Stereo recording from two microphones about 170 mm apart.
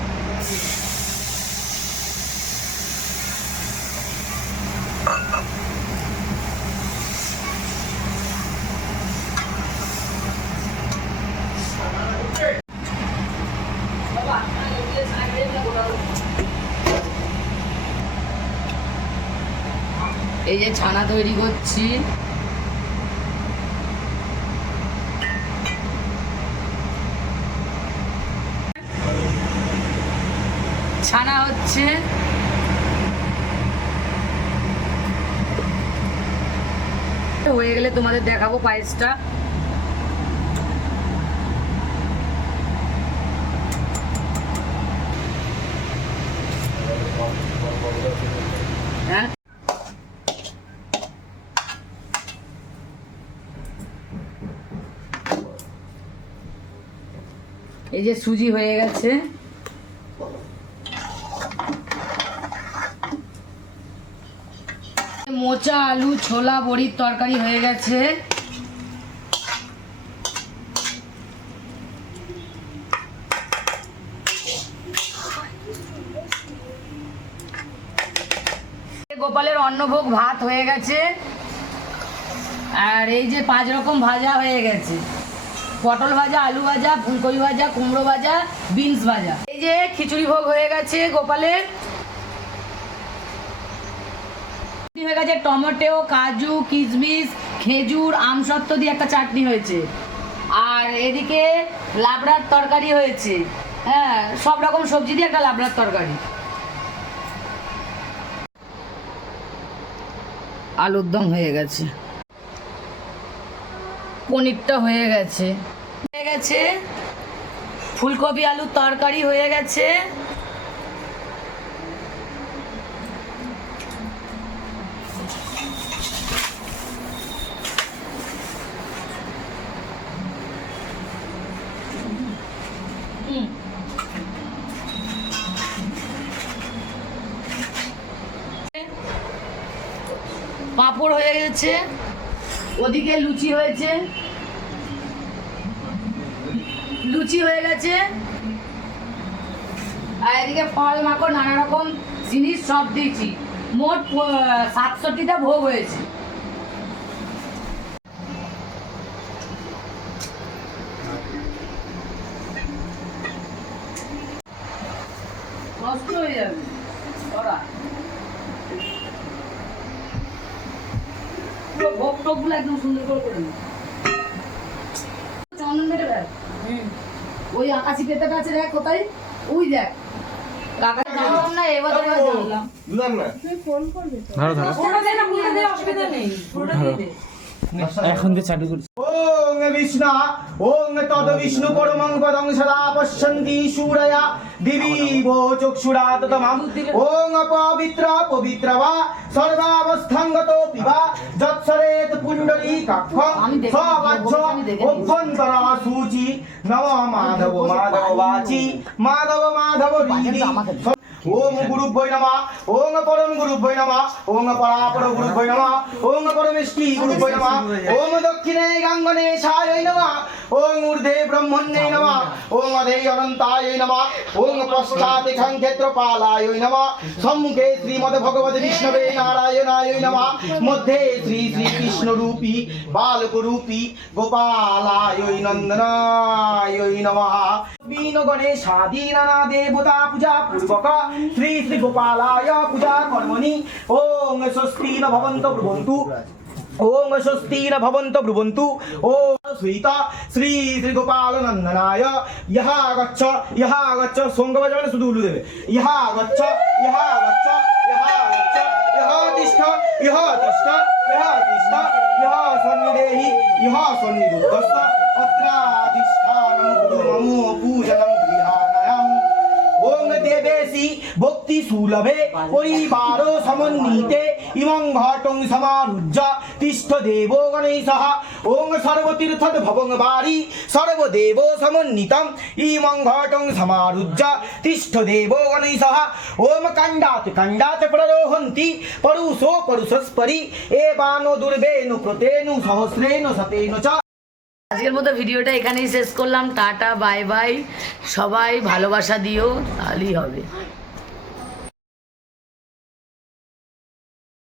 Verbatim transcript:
এই যে ছানা তৈরি করছি। ছানা হচ্ছে হয়ে গেলে তোমাদের দেখাবো পায়েসটা। হ্যাঁ এই যে সুজি হয়ে গেছে। মোচা আলু ছোলা বড়ির তরকারি হয়ে গেছে। গোপালের অন্নভোগ ভাত হয়ে গেছে। আর এই যে পাঁচ রকম ভাজা হয়ে গেছে, পটল ভাজা, আলু ভাজা, ফুলকপি ভাজা, কুমড়ো ভাজা, বিনস ভাজা। এই যে খিচুড়ি ভোগ হয়ে গেছে গোপালের। হয়ে গেছে টমেটো, কাজু, কিশমিশ, খেজুর, আমসত্ত্ব দিয়ে একটা চাটনি হয়েছে। আর এদিকে লাবড়ার তরকারি হয়েছে। হ্যাঁ, সব রকম সবজি দিয়ে একটা লাবড়ার তরকারি। আলুর দম হয়ে গেছে, পনিরটা হয়ে গেছে হয়ে গেছে ফুলকপি আলুর তরকারি হয়ে গেছে। পাঁপড় হয়ে গেছে, ওদিকে লুচি হয়েছে, লুচি হয়ে গেছে। আর এদিকে ফল মাখন নানা রকম জিনিস সব দিয়েছি। মোট সাতষট্টিটা ভোগ হয়েছে। নষ্ট হয়ে যাবে ওরা পুরো ভোগ টোকগুলো একদম সুন্দর করে করে নিই চন্দন মেরে দেখ হুম ওই আকাশি পেটাটা আছে দেখ কোথায় ওই দেখ কাকা জানলাম না এবার এবার জানলাম বুঝলাম না তুই ফোন করবি তো ধরো ধরো ফোন দে না পুরো দে অসুবিধা নেই পুরোটা দিয়ে দে এখন যে চালু করছি ওং বিষ্ণু ওং তদ বিষ্ণু পরমং পদং সদা পশ্যন্তি সূরয়া দিবি ভো চক্ষুরা ততমাম ওং অপবিত্র পবিত্র বা সর্বাবস্থাঙ্গতো পিবা যৎসরেত পুণ্ডরী কাক্ষং সবাজ্য অভ্যন্তর সূচি নম মাধব মাধব বাচি মাধব মাধব রিদি ओम गुरुभ्यो नमः ओम परम गुरुभ्यो नमः ओम परापर गुरुभ्यो नमः ओम परमेष्टि गुरुभ्यो नमः ओम दक्षिणे गंगणेशाय नमः ओम ऊर्ध्वे ब्रह्मण्ये नमः ओम अधे अनंताय नमः ओम पश्चाते क्षेत्रपालाय नमः सम्मुखे श्रीमद् भगवते विष्णवे नारायणाय नमः मध्ये श्री श्री कृष्ण रूपी बालक रूपी गोपालाय नंदनाय नमः बीन गणेशादि नाना देवता पूजा पूर्वक श्री श्री गोपालाय पूजा कर्मणि ओम स्वस्ति न भवन्तु ब्रुवन्तु ओम स्वस्ति न भवन्तु ब्रुवन्तु ओम श्रीता श्री श्री गोपाल नंदनाय यहा गच्छ यहा गच्छ सोंग बजाबे शुद्ध उल्लू देबे यहा गच्छ यहा गच्छ यहा गच्छ यहा तिष्ठ यहा तिष्ठ यहा तिष्ठ यहा सन्निधेहि यहा सन्निधुस्तः अत्राधिष्ठानं ममो पूजनं गृहाणयम् ओम देवेशी भक्ति सुलभे परिवारो समन्विते इमं घाटं समारुज्य तिष्ठ देवो गणेशः ओम सर्वतीर्थद भवंबारी सर्वदेवो समन्वितम् इमं घाटं समारुज्य तिष्ठ देवो गणेशः ओम कंडात कंडात प्ररोहन्ति परुषो परुषस्परि एवानो दुर्वेनु प्रतेनु सहस्रेनु शतेनु च আজকের মতো ভিডিওটা এখানেই শেষ করলাম টাটা বাই বাই সবাই ভালোবাসা দিও তাহলেই হবে।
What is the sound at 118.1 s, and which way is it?
A woman's voice, 40° left (ahead or behind).